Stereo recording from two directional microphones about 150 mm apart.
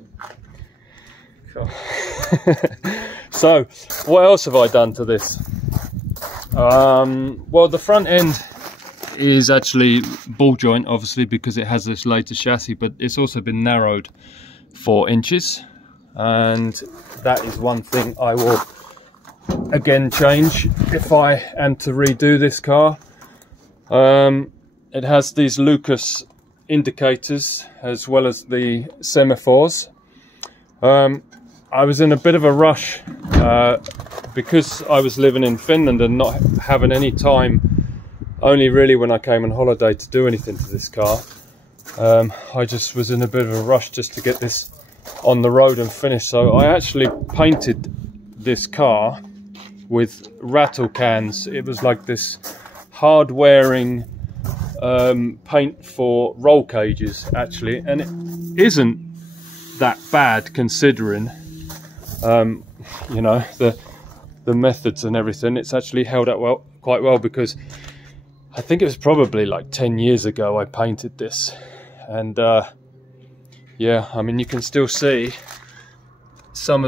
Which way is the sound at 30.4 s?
15° left (ahead or behind).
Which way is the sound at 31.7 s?
15° left (ahead or behind).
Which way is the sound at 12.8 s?
60° left (ahead or behind).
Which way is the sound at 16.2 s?
45° left (ahead or behind).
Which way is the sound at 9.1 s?
25° left (ahead or behind).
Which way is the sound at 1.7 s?
5° left (ahead or behind).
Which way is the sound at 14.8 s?
35° left (ahead or behind).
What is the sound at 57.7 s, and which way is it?
Speech, 5° right (ahead or behind).